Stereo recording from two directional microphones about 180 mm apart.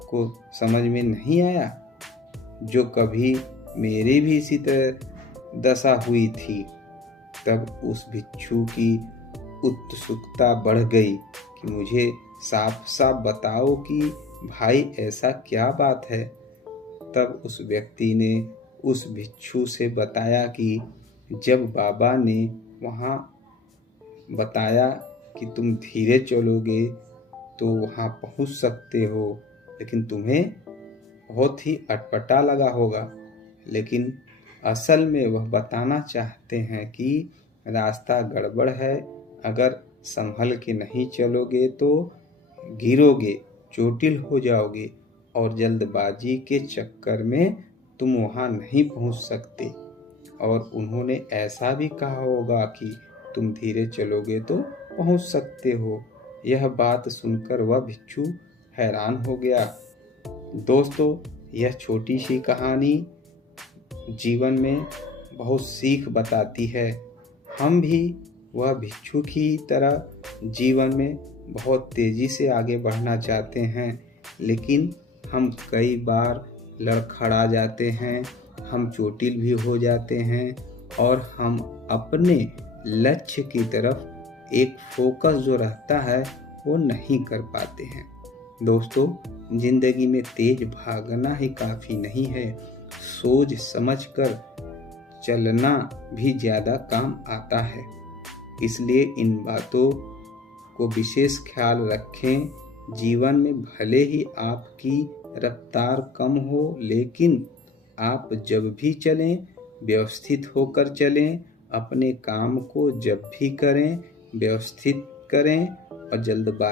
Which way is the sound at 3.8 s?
45° left (ahead or behind).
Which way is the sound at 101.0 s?
45° left (ahead or behind).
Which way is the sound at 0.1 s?
45° left (ahead or behind).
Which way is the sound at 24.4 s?
45° left (ahead or behind).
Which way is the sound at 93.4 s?
45° left (ahead or behind).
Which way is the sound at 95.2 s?
45° left (ahead or behind).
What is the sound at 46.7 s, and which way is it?
Speech, 45° left (ahead or behind).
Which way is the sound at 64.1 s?
45° left (ahead or behind).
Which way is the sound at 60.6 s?
45° left (ahead or behind).